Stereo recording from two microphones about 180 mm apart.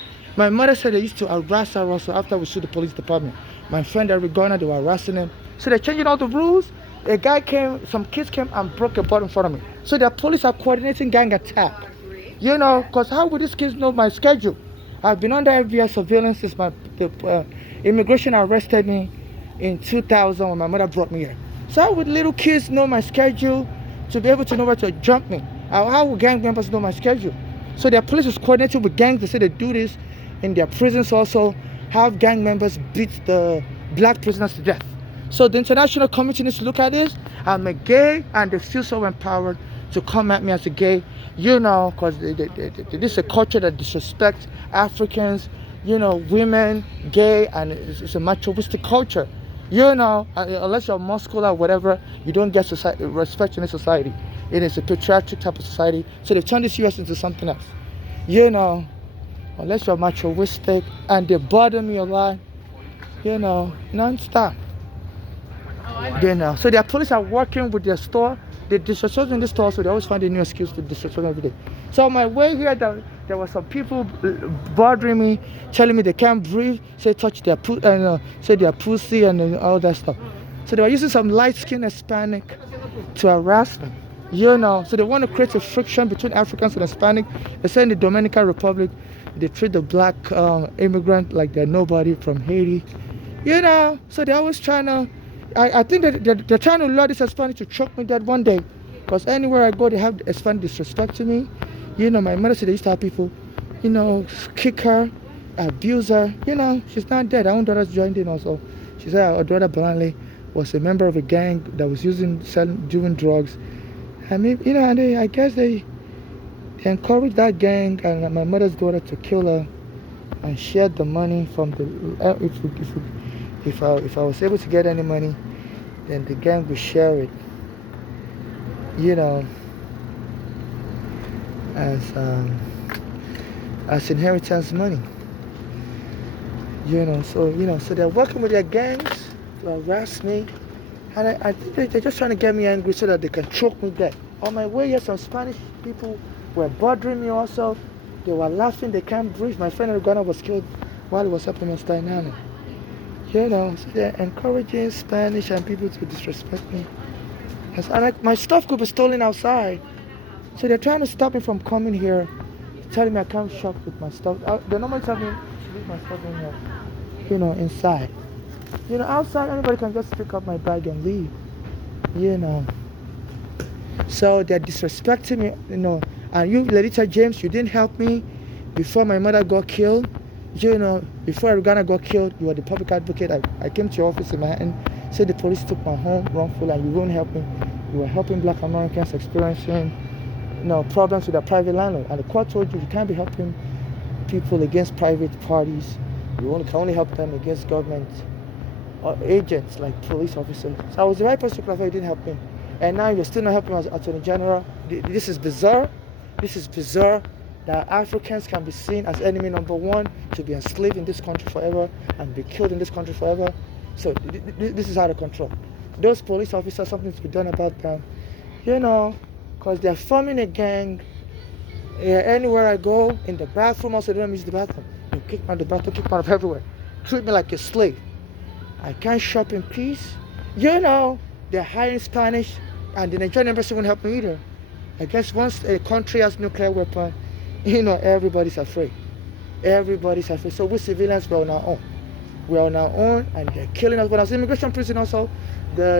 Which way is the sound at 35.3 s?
30° right (ahead or behind).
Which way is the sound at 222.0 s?
50° right (ahead or behind).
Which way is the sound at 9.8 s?
25° right (ahead or behind).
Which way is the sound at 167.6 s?
40° right (ahead or behind).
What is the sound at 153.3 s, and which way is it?
Speech, 45° right (ahead or behind).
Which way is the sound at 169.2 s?
15° right (ahead or behind).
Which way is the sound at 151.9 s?
40° right (ahead or behind).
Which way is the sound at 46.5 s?
15° right (ahead or behind).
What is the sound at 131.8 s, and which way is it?
Speech, 60° right (ahead or behind).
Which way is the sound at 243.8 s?
45° right (ahead or behind).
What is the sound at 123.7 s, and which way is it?
Speech, 40° right (ahead or behind).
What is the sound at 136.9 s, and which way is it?
Speech, 55° right (ahead or behind).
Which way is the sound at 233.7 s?
60° right (ahead or behind).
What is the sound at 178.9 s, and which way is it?
Speech, 65° right (ahead or behind).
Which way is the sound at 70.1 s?
45° right (ahead or behind).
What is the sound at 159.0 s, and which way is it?
Speech, 55° right (ahead or behind).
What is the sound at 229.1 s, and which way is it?
Speech, 55° right (ahead or behind).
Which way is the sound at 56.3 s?
40° right (ahead or behind).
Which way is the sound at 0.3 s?
45° right (ahead or behind).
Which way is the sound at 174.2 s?
55° right (ahead or behind).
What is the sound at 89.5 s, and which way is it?
Speech, 50° right (ahead or behind).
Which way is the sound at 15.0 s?
35° right (ahead or behind).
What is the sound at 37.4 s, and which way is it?
Speech, 5° right (ahead or behind).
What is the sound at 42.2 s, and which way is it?
Speech, 25° right (ahead or behind).